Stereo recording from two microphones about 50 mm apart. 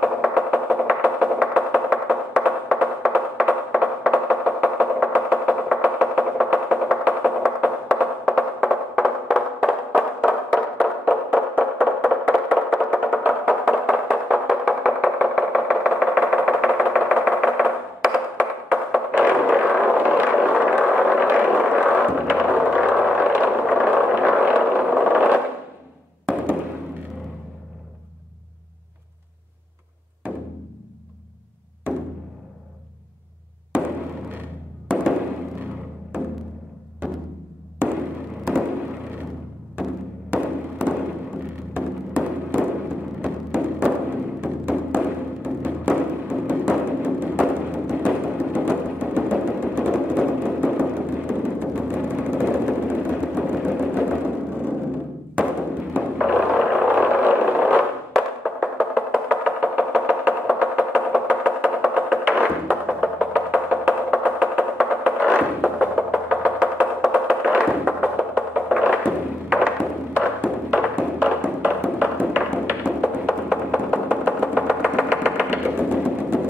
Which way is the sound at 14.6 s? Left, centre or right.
Right.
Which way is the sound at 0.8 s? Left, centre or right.
Right.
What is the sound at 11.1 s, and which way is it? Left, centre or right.
Music, right.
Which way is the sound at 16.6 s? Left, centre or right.
Right.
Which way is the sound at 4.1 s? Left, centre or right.
Right.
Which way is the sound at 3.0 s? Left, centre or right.
Right.